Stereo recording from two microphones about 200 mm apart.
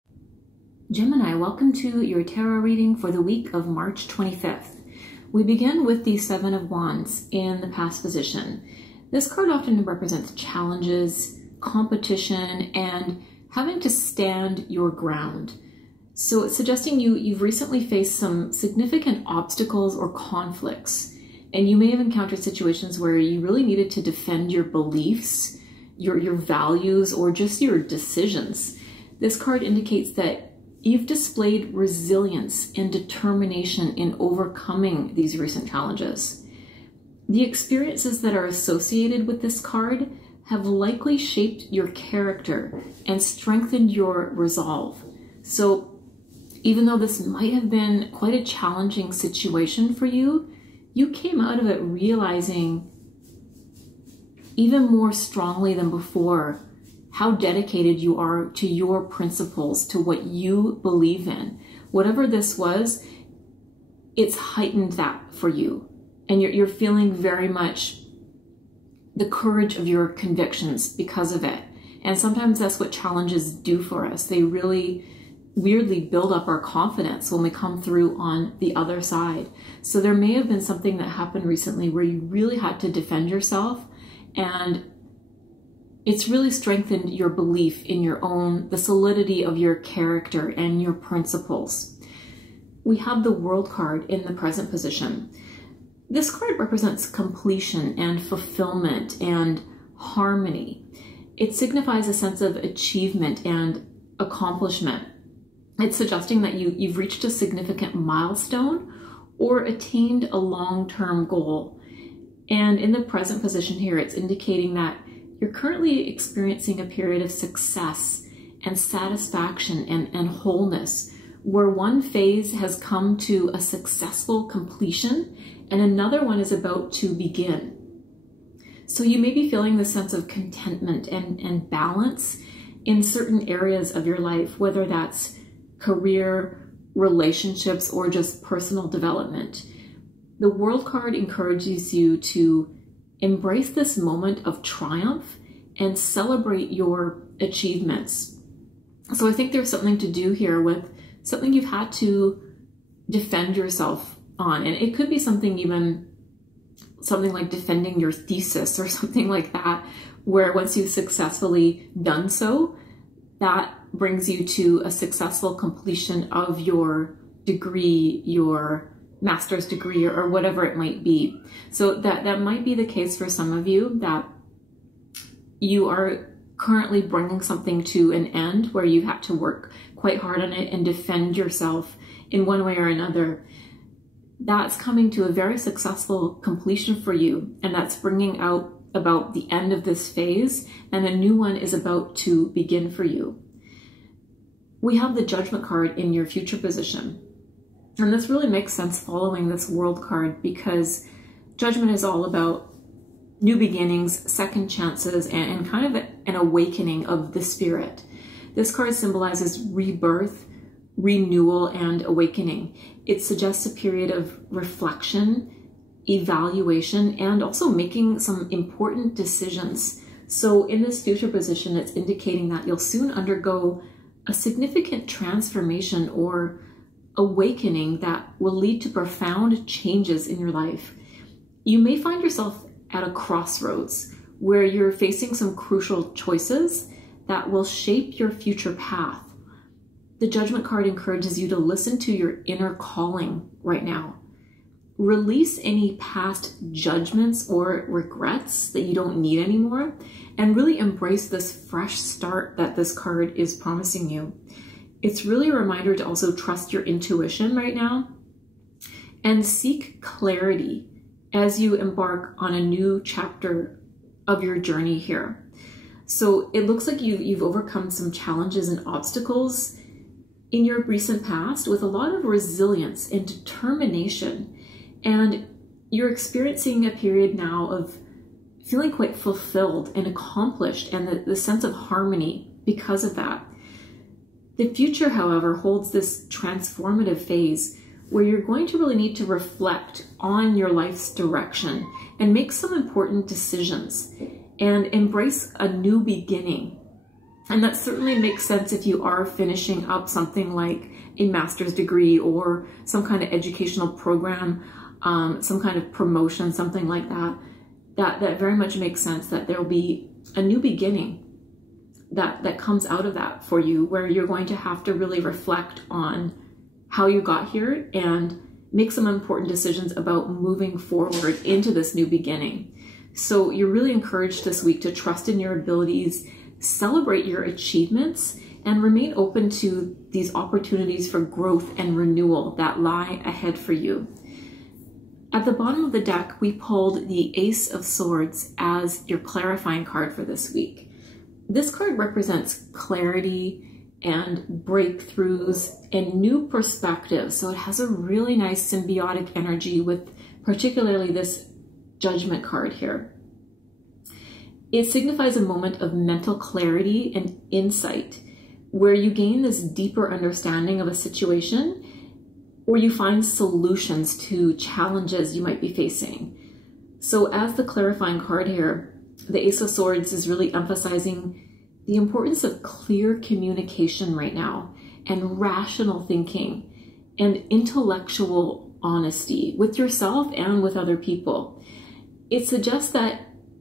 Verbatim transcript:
Gemini, welcome to your tarot reading for the week of March twenty-fifth. We begin with the Seven of Wands in the past position. This card often represents challenges, competition, and having to stand your ground. So it's suggesting you, you've recently faced some significant obstacles or conflicts, and you may have encountered situations where you really needed to defend your beliefs, your, your values, or just your decisions. This card indicates that you've displayed resilience and determination in overcoming these recent challenges. The experiences that are associated with this card have likely shaped your character and strengthened your resolve. So even though this might have been quite a challenging situation for you, you came out of it realizing even more strongly than before how dedicated you are to your principles, to what you believe in. Whatever this was, it's heightened that for you. And you're, you're feeling very much the courage of your convictions because of it. And sometimes that's what challenges do for us. They really weirdly build up our confidence when we come through on the other side. So there may have been something that happened recently where you really had to defend yourself, and it's really strengthened your belief in your own, the solidity of your character and your principles. We have the World card in the present position. This card represents completion and fulfillment and harmony. It signifies a sense of achievement and accomplishment. It's suggesting that you, you've reached a significant milestone or attained a long-term goal. And in the present position here, it's indicating that you're currently experiencing a period of success and satisfaction and, and wholeness, where one phase has come to a successful completion and another one is about to begin. So you may be feeling the sense of contentment and, and balance in certain areas of your life, whether that's career, relationships, or just personal development. The World card encourages you to embrace this moment of triumph and celebrate your achievements. So I think there's something to do here with something you've had to defend yourself on. And it could be something even, something like defending your thesis or something like that, where once you've successfully done so, that brings you to a successful completion of your degree, your master's degree, or, or whatever it might be. So that, that might be the case for some of you, that you are currently bringing something to an end where you had to work quite hard on it and defend yourself in one way or another. That's coming to a very successful completion for you, and that's bringing out about the end of this phase, and a new one is about to begin for you. We have the Judgment card in your future position. And this really makes sense following this World card, because Judgment is all about new beginnings, second chances, and, and kind of an awakening of the spirit. This card symbolizes rebirth, renewal, and awakening. It suggests a period of reflection, evaluation, and also making some important decisions. So in this future position, it's indicating that you'll soon undergo a significant transformation or awakening that will lead to profound changes in your life. You may find yourself at a crossroads where you're facing some crucial choices that will shape your future path. The Judgment card encourages you to listen to your inner calling right now. Release any past judgments or regrets that you don't need anymore, and really embrace this fresh start that this card is promising you. It's really a reminder to also trust your intuition right now and seek clarity as you embark on a new chapter of your journey here. So it looks like you, you've overcome some challenges and obstacles in your recent past with a lot of resilience and determination. And you're experiencing a period now of feeling quite fulfilled and accomplished, and the, the sense of harmony because of that. The future, however, holds this transformative phase where you're going to really need to reflect on your life's direction and make some important decisions and embrace a new beginning. And that certainly makes sense if you are finishing up something like a master's degree or some kind of educational program, um, some kind of promotion, something like that. That, that very much makes sense that there will be a new beginning that, that comes out of that for you, where you're going to have to really reflect on how you got here and make some important decisions about moving forward into this new beginning. So you're really encouraged this week to trust in your abilities, celebrate your achievements, and remain open to these opportunities for growth and renewal that lie ahead for you. At the bottom of the deck, we pulled the Ace of Swords as your clarifying card for this week. This card represents clarity and breakthroughs and new perspectives. So it has a really nice symbiotic energy with particularly this Judgment card here. It signifies a moment of mental clarity and insight where you gain this deeper understanding of a situation, or you find solutions to challenges you might be facing. So as the clarifying card here, the Ace of Swords is really emphasizing the importance of clear communication right now, and rational thinking, and intellectual honesty with yourself and with other people. It suggests that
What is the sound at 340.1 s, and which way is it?
Speech, 15° left (ahead or behind).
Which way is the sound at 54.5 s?
25° left (ahead or behind).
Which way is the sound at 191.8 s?
25° left (ahead or behind).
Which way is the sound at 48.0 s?
20° left (ahead or behind).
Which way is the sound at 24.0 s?
20° left (ahead or behind).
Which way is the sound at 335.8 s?
5° left (ahead or behind).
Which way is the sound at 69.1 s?
20° left (ahead or behind).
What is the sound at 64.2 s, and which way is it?
Speech, 20° left (ahead or behind).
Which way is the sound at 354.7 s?
25° left (ahead or behind).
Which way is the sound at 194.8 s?
15° left (ahead or behind).